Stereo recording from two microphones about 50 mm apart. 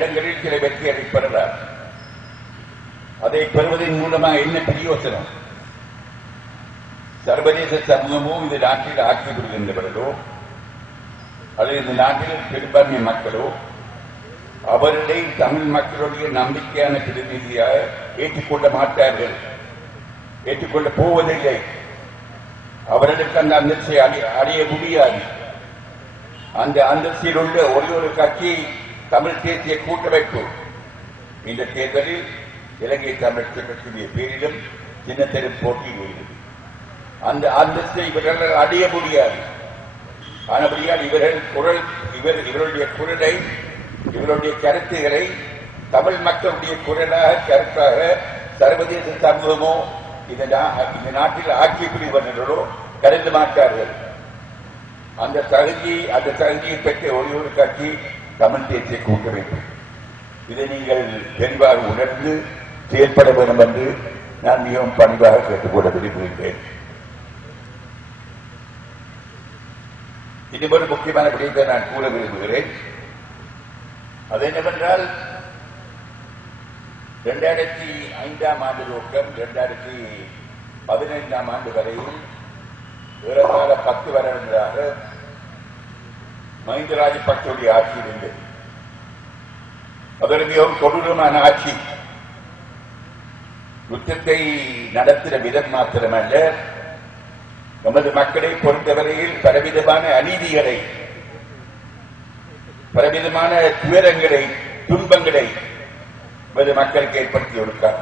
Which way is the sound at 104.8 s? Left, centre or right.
Right.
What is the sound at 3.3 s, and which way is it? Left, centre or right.
A man's voice, right.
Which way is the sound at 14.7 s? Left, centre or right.
Right.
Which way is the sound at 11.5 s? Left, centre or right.
Right.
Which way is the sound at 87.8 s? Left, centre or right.
Left.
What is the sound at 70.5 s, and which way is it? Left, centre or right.
A man's voice, right.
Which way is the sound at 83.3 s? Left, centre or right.
Right.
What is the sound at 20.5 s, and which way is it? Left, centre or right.
A man's voice, right.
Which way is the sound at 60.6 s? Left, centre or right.
Right.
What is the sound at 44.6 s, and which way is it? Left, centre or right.
A man's voice, right.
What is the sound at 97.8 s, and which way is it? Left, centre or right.
A man's voice, right.